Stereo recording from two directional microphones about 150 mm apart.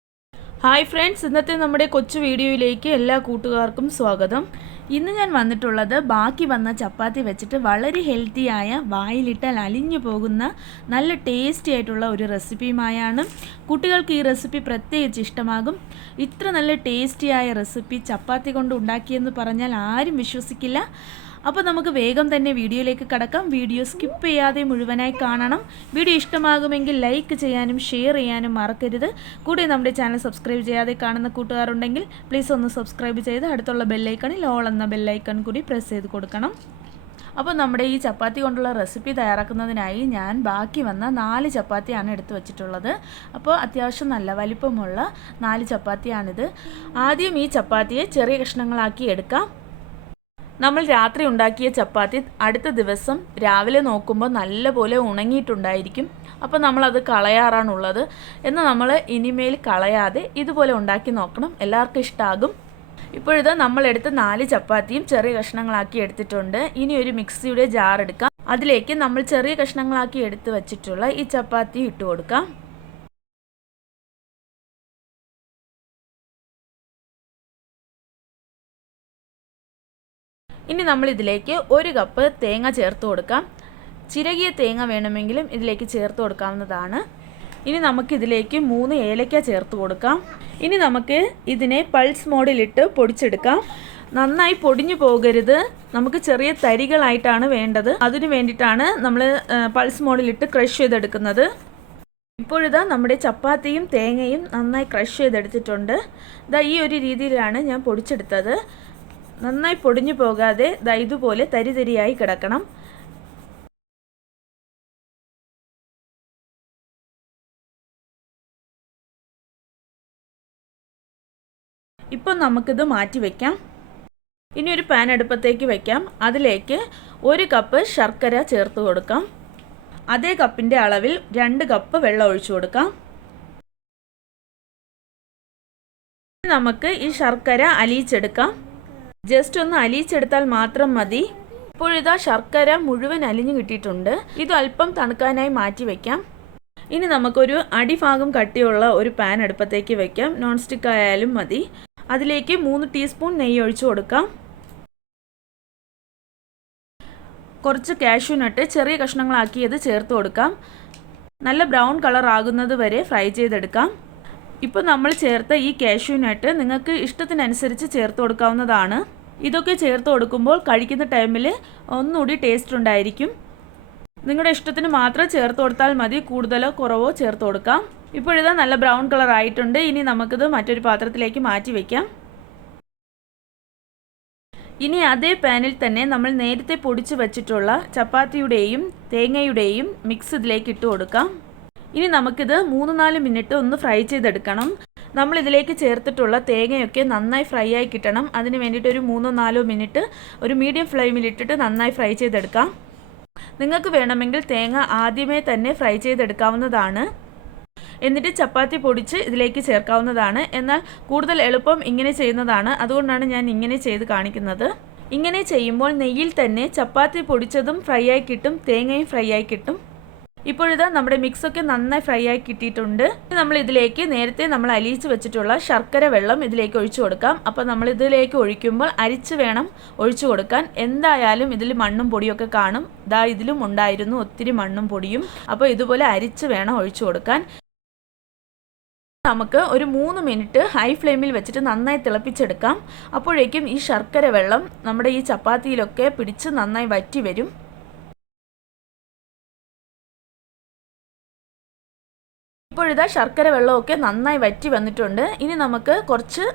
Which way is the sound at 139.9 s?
45° left (ahead or behind).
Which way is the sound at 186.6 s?
35° left (ahead or behind).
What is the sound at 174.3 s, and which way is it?
Speech, 40° left (ahead or behind).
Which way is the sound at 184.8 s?
35° left (ahead or behind).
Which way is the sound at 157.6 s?
30° left (ahead or behind).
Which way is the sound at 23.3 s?
45° left (ahead or behind).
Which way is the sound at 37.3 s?
25° left (ahead or behind).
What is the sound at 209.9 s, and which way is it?
A woman's voice, 40° left (ahead or behind).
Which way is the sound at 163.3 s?
30° left (ahead or behind).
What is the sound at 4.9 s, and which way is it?
A woman's voice, 35° left (ahead or behind).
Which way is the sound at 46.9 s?
40° left (ahead or behind).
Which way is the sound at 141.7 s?
35° left (ahead or behind).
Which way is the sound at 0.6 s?
50° left (ahead or behind).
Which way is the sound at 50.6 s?
40° left (ahead or behind).